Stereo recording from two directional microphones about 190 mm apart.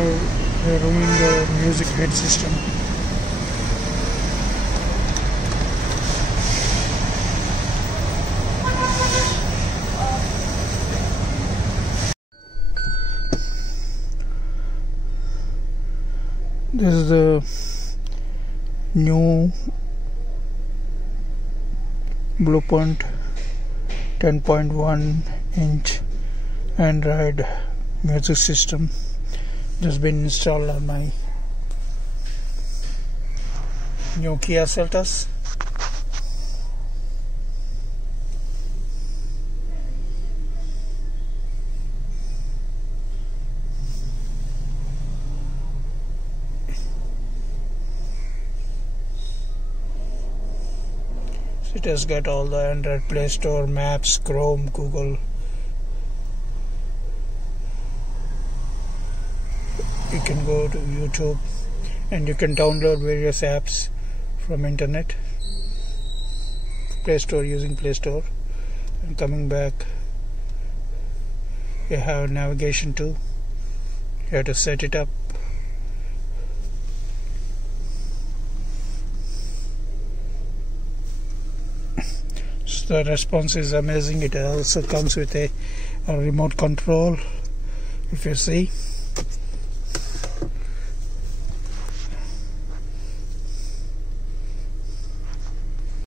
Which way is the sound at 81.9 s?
Centre (ahead or behind).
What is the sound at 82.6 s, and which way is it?
Speech, 5° left (ahead or behind).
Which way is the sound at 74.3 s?
10° left (ahead or behind).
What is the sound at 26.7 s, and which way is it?
Speech, 20° left (ahead or behind).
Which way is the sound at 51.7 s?
15° left (ahead or behind).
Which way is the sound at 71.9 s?
5° left (ahead or behind).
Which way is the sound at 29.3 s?
25° left (ahead or behind).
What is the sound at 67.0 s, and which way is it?
Speech, 5° left (ahead or behind).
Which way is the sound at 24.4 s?
20° left (ahead or behind).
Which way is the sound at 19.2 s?
25° left (ahead or behind).